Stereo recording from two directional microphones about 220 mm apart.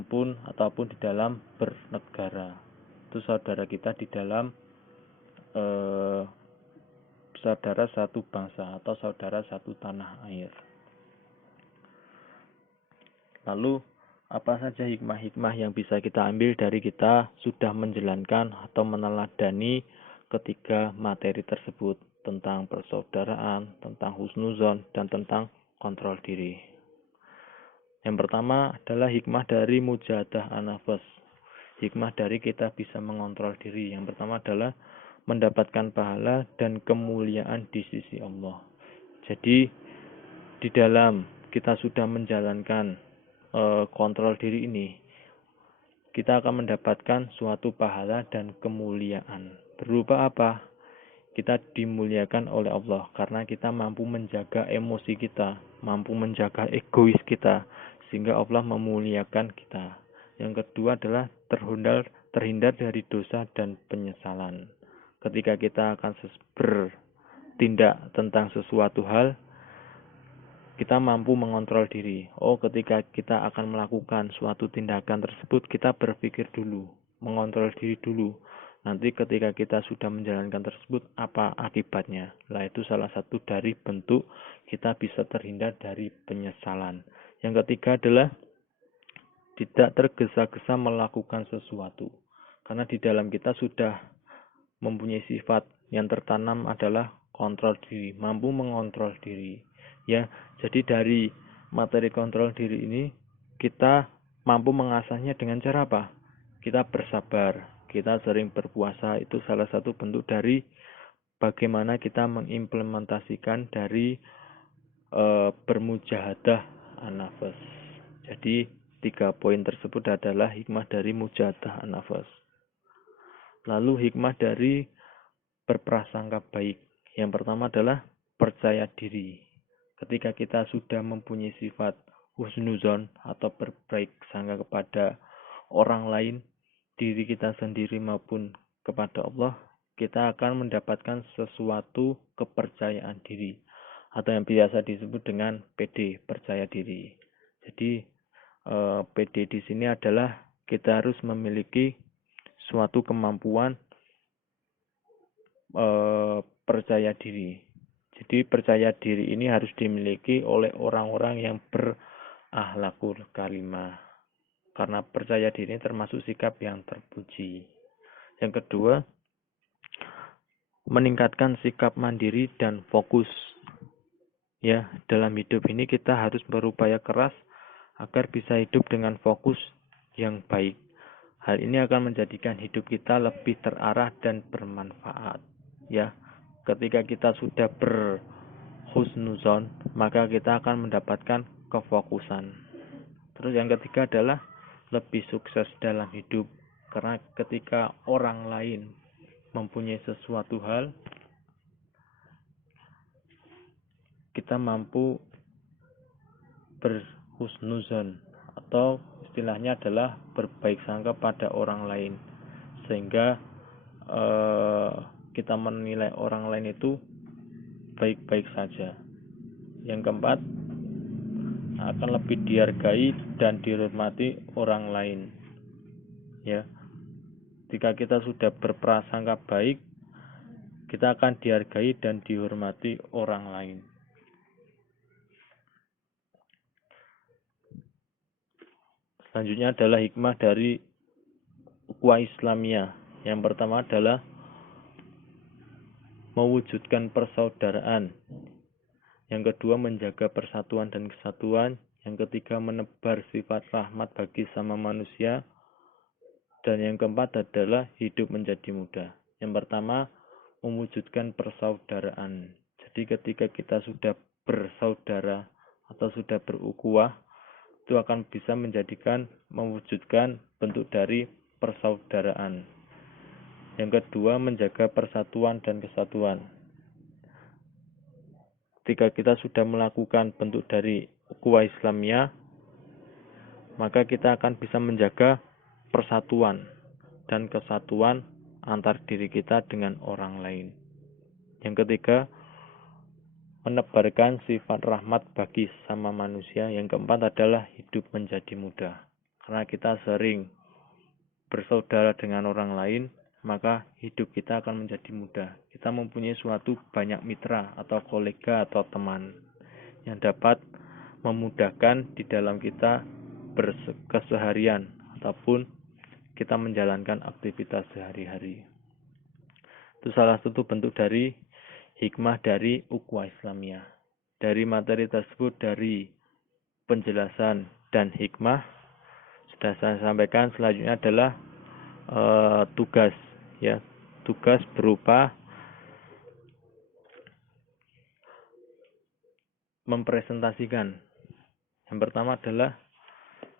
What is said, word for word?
pun ataupun di dalam bernegara. Itu saudara kita di dalam eh, saudara satu bangsa atau saudara satu tanah air. Lalu apa saja hikmah-hikmah yang bisa kita ambil dari kita sudah menjalankan atau meneladani ketiga materi tersebut tentang persaudaraan, tentang husnuzon, dan tentang kontrol diri. Yang pertama adalah hikmah dari mujahadah an-nafs. Hikmah dari kita bisa mengontrol diri. Yang pertama adalah mendapatkan pahala dan kemuliaan di sisi Allah. Jadi di dalam kita sudah menjalankan kontrol diri ini, kita akan mendapatkan suatu pahala dan kemuliaan. Berupa apa? Kita dimuliakan oleh Allah karena kita mampu menjaga emosi kita, mampu menjaga egois kita, sehingga Allah memuliakan kita. Yang kedua adalah terhindar, terhindar dari dosa dan penyesalan. Ketika kita akan bertindak tentang sesuatu hal, kita mampu mengontrol diri. Oh, ketika kita akan melakukan suatu tindakan tersebut, kita berpikir dulu, mengontrol diri dulu. Nanti ketika kita sudah menjalankan tersebut, apa akibatnya? Nah, itu salah satu dari bentuk kita bisa terhindar dari penyesalan. Yang ketiga adalah tidak tergesa-gesa melakukan sesuatu. Karena di dalam kita sudah mempunyai sifat yang tertanam adalah kontrol diri, mampu mengontrol diri. Ya, jadi dari materi kontrol diri ini kita mampu mengasahnya dengan cara apa? Kita bersabar, kita sering berpuasa, itu salah satu bentuk dari bagaimana kita mengimplementasikan dari e, bermujahadah an-nafs. Jadi tiga poin tersebut adalah hikmah dari mujahadah an-nafs. Lalu hikmah dari berprasangka baik. Yang pertama adalah percaya diri. Ketika kita sudah mempunyai sifat husnuzon atau berbaik sangka kepada orang lain, diri kita sendiri maupun kepada Allah, kita akan mendapatkan sesuatu kepercayaan diri atau yang biasa disebut dengan P D, percaya diri. Jadi eh, P D di sini adalah kita harus memiliki suatu kemampuan eh, percaya diri. Jadi percaya diri ini harus dimiliki oleh orang-orang yang berakhlakul karimah. Karena percaya diri ini termasuk sikap yang terpuji. Yang kedua, meningkatkan sikap mandiri dan fokus. Ya, dalam hidup ini kita harus berupaya keras agar bisa hidup dengan fokus yang baik. Hal ini akan menjadikan hidup kita lebih terarah dan bermanfaat. Ya, ketika kita sudah berhusnuzon, maka kita akan mendapatkan kefokusan. Terus yang ketiga adalah lebih sukses dalam hidup. Karena ketika orang lain mempunyai sesuatu hal, kita mampu berhusnuzon, atau istilahnya adalah berbaik sangka pada orang lain, sehingga eh, kita menilai orang lain itu baik-baik saja. Yang keempat, akan lebih dihargai dan dihormati orang lain. Ya, jika kita sudah berprasangka baik, kita akan dihargai dan dihormati orang lain. Selanjutnya adalah hikmah dari ukhuwah Islamiyah. Yang pertama adalah mewujudkan persaudaraan. Yang kedua, menjaga persatuan dan kesatuan. Yang ketiga, menebar sifat rahmat bagi sama manusia. Dan yang keempat adalah hidup menjadi mudah. Yang pertama, mewujudkan persaudaraan. Jadi ketika kita sudah bersaudara atau sudah berukhuwah, itu akan bisa menjadikan, mewujudkan bentuk dari persaudaraan. Yang kedua, menjaga persatuan dan kesatuan. Ketika kita sudah melakukan bentuk dari ukhuwah Islamiyah, maka kita akan bisa menjaga persatuan dan kesatuan antar diri kita dengan orang lain. Yang ketiga, menebarkan sifat rahmat bagi sama manusia. Yang keempat adalah hidup menjadi mudah. Karena kita sering bersaudara dengan orang lain, maka hidup kita akan menjadi mudah. Kita mempunyai suatu banyak mitra atau kolega atau teman yang dapat memudahkan di dalam kita berkeseharian ataupun kita menjalankan aktivitas sehari-hari. Itu salah satu bentuk dari hikmah dari ukhuwah Islamiyah. Dari materi tersebut, dari penjelasan dan hikmah sudah saya sampaikan. Selanjutnya adalah e, tugas, ya, tugas berupa mempresentasikan. Yang pertama adalah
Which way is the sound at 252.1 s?
40° left (ahead or behind).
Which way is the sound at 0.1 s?
30° left (ahead or behind).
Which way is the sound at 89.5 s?
40° left (ahead or behind).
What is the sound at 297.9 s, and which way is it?
Speech, 35° left (ahead or behind).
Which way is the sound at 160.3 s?
40° left (ahead or behind).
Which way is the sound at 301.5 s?
45° left (ahead or behind).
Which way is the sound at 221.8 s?
30° left (ahead or behind).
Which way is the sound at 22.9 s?
40° left (ahead or behind).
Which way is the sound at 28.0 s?
40° left (ahead or behind).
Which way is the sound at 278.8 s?
45° left (ahead or behind).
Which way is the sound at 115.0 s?
40° left (ahead or behind).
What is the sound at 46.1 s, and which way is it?
A man's voice, 40° left (ahead or behind).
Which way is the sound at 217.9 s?
35° left (ahead or behind).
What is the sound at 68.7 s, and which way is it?
Speech, 40° left (ahead or behind).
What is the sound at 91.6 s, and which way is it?
Speech, 35° left (ahead or behind).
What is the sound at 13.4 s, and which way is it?
A man's voice, 25° left (ahead or behind).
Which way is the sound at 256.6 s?
40° left (ahead or behind).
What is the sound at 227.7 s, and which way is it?
Speech, 40° left (ahead or behind).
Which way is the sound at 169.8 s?
45° left (ahead or behind).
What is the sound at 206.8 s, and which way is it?
A man's voice, 35° left (ahead or behind).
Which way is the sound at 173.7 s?
45° left (ahead or behind).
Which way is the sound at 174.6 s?
45° left (ahead or behind).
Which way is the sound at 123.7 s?
40° left (ahead or behind).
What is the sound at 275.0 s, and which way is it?
A man's voice, 40° left (ahead or behind).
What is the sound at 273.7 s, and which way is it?
Speech, 45° left (ahead or behind).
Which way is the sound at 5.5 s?
35° left (ahead or behind).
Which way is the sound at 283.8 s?
45° left (ahead or behind).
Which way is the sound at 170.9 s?
45° left (ahead or behind).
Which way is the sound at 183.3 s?
45° left (ahead or behind).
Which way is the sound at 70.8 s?
40° left (ahead or behind).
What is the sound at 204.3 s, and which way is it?
Speech, 40° left (ahead or behind).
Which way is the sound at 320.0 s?
45° left (ahead or behind).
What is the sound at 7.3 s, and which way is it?
A man's voice, 35° left (ahead or behind).